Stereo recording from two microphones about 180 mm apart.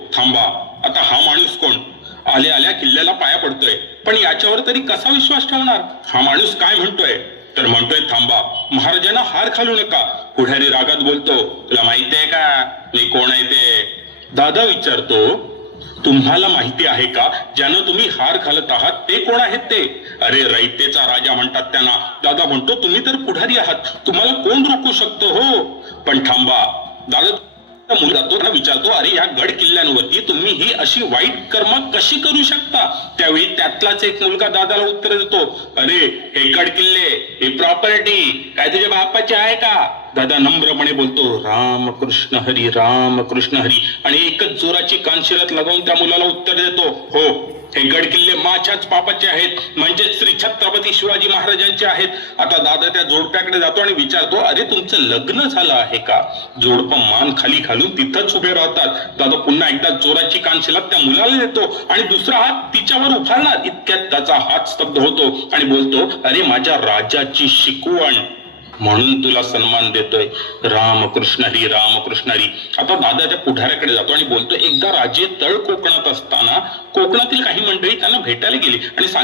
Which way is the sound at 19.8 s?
65° right (ahead or behind).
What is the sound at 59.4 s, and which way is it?
A man's voice, 65° right (ahead or behind).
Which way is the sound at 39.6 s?
60° right (ahead or behind).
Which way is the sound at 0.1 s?
65° right (ahead or behind).